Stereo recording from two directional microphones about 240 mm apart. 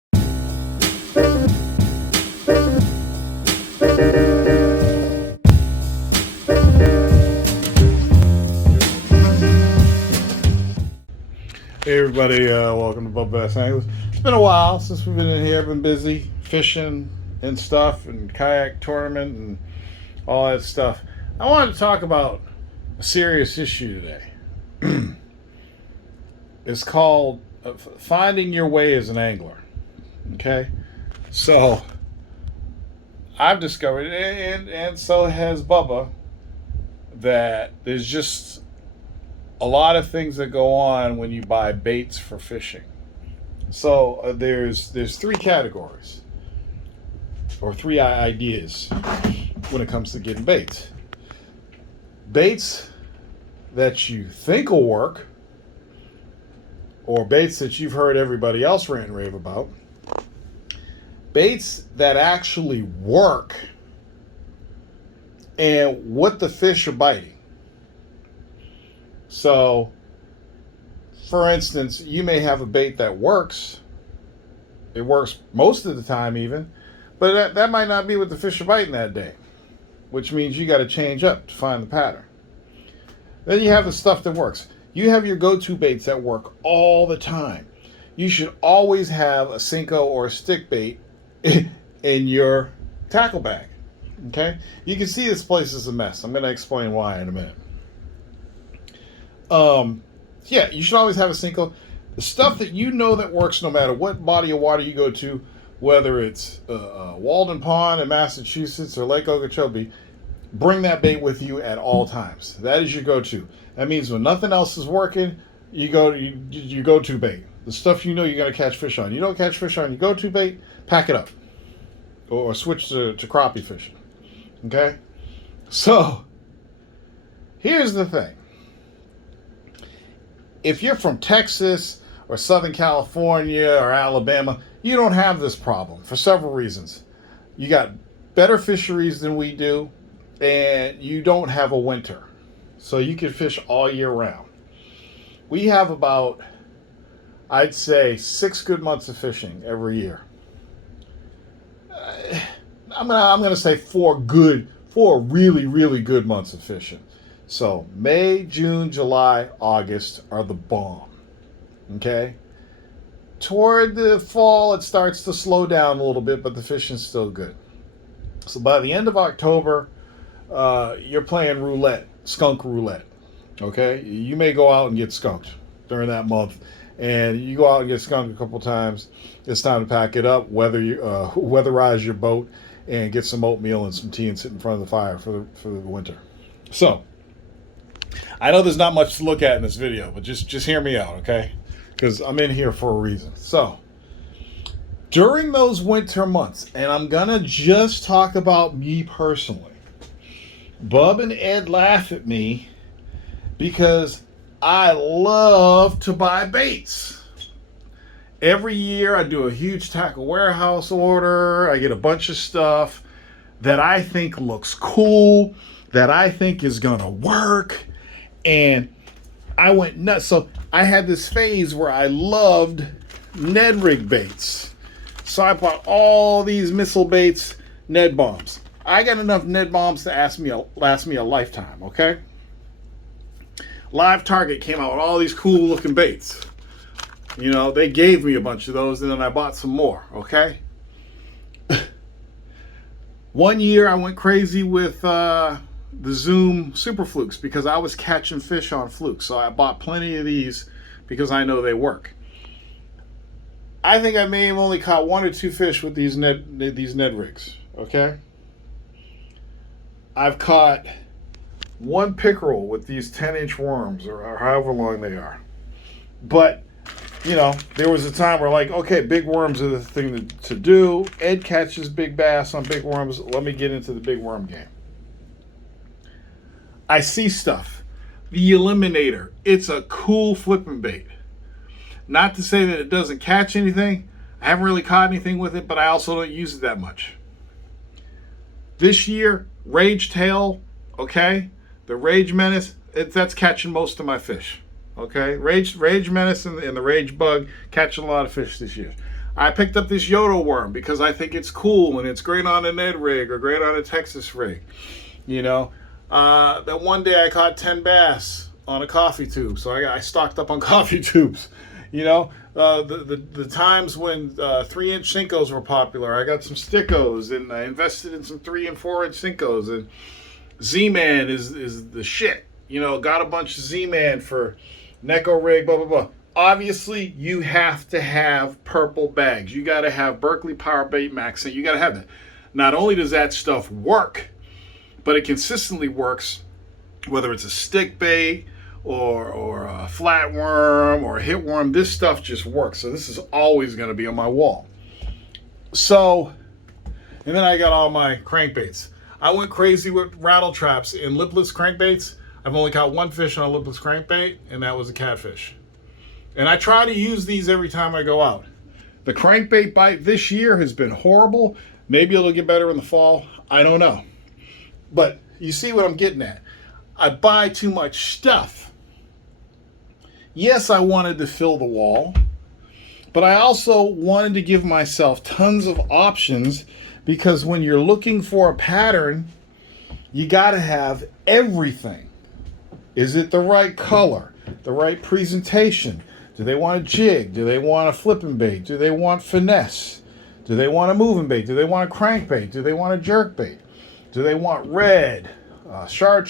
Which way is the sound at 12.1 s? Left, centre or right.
Centre.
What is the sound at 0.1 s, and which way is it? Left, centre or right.
Music, centre.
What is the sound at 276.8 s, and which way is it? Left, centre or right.
Speech, centre.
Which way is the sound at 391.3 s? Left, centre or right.
Centre.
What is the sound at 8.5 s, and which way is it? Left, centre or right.
Music, centre.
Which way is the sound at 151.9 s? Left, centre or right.
Centre.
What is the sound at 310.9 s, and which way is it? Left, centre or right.
Speech, left.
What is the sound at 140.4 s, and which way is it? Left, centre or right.
Speech, centre.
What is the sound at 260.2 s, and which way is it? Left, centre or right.
Speech, left.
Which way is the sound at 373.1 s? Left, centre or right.
Left.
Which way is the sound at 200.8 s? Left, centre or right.
Left.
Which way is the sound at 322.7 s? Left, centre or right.
Centre.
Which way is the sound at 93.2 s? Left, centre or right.
Centre.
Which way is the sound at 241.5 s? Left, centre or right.
Left.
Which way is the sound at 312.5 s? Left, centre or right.
Centre.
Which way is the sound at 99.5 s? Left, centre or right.
Left.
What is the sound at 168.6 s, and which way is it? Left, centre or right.
Speech, centre.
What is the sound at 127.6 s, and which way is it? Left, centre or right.
Speech, centre.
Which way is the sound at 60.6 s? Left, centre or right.
Centre.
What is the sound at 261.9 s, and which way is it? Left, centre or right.
Speech, centre.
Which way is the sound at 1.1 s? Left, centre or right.
Centre.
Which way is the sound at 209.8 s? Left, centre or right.
Centre.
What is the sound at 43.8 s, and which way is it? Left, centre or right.
Speech, centre.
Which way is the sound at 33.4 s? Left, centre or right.
Centre.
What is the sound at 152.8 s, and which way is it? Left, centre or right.
Speech, centre.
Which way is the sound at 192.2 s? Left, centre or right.
Centre.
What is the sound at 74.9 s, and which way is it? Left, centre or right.
Speech, left.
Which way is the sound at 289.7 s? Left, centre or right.
Centre.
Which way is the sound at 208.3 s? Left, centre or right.
Centre.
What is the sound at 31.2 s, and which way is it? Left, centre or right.
Speech, left.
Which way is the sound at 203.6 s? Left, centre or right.
Centre.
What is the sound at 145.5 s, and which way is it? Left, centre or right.
Speech, centre.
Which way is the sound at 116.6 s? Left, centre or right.
Left.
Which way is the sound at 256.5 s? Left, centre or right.
Centre.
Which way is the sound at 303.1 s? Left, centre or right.
Centre.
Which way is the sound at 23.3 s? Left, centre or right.
Centre.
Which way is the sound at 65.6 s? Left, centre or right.
Centre.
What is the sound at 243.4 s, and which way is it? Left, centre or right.
Speech, centre.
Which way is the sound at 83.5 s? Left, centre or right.
Centre.